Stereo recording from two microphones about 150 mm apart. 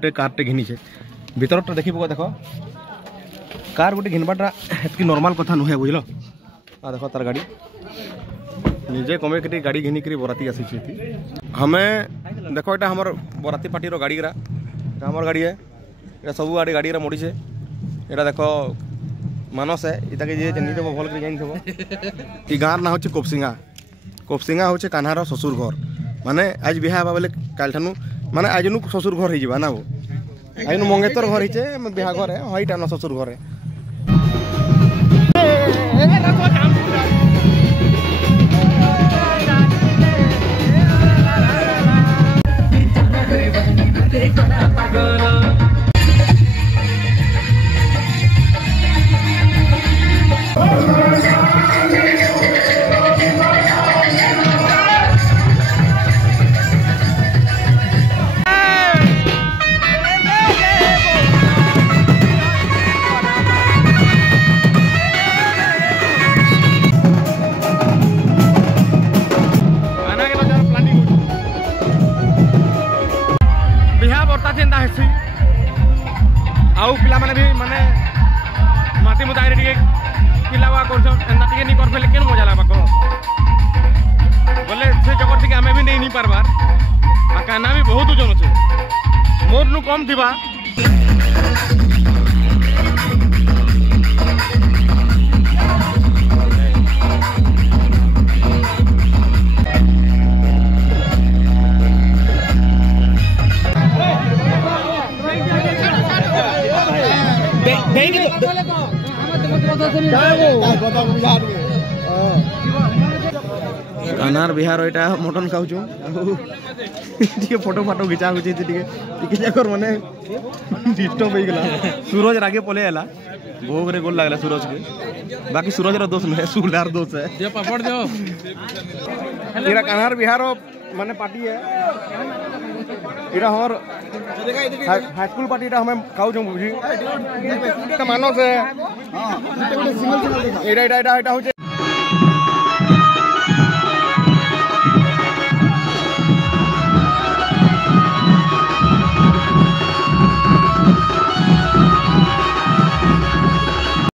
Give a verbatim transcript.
कारटे घिनीचे भीतरटा देखी पक देख कार गोटे घिनबाटा एतकी नॉर्मल कथा नुहे बुझल आ देख तार गाड़ी निजे कमे करी गाड़ी घिनिक बराती आसी हमें देख यहाँ हमार बराती पार्टी गाड़ी रा हमार गाड़ी है ये सब गाड़ी गाड़ी मोड़ीचे यहाँ देख मानस है इताके जे जनी देबो भल कर जानि थबो ई गार ना होचे कोपसिंगा कोपसिंगा होचे कान्हार ससुर घर माने आज बिहा हबा बेले काल ठानु माने आज नु ससुर घर हिजिबा ना वो आज नु मंगेतर घर हिचे बिहा घर है हईटा ना ससुर घर है आउ पिला माने भी माने माटी मुता रे टिके पिलावा करछन एना टिके नि करफेले केन मजा लागबा को बोले से जगत टिके हमें भी नहीं नी पारबार आ काना भी बहुत जन छे मोर नु कम दिबा कानार बिहार एटा मटन खाऊछु टिके फोटो फाटो घिचा होछि टिके टिके जाकर माने डिस्टर्ब हो गेला सूरज रागे पले आला भोग रे गोल लागला सूरज के बाकी सूरज रो दोष नहीं सूलार दोष है दे पापड़ दो इरा कानार बिहार माने पार्टी है इरा हमर हाई स्कूल पार्टी इरा हमें खाऊछु बुझी त मानस है हां इरा इरा इरा इरा होचे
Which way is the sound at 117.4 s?
Centre (ahead or behind).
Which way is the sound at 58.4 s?
5° left (ahead or behind).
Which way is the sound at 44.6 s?
15° right (ahead or behind).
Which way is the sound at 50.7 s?
85° left.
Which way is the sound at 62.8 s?
5° left (ahead or behind).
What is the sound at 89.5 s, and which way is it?
Music, 5° left (ahead or behind).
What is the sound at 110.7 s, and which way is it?
Speech, 80° left.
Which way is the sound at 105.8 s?
90° left.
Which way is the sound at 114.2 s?
10° right (ahead or behind).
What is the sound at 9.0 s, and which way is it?
Speech, 5° left (ahead or behind).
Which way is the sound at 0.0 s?
10° left (ahead or behind).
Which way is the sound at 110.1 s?
90° left.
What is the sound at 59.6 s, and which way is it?
Music, 35° left (ahead or behind).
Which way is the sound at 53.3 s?
45° left (ahead or behind).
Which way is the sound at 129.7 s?
10° left (ahead or behind).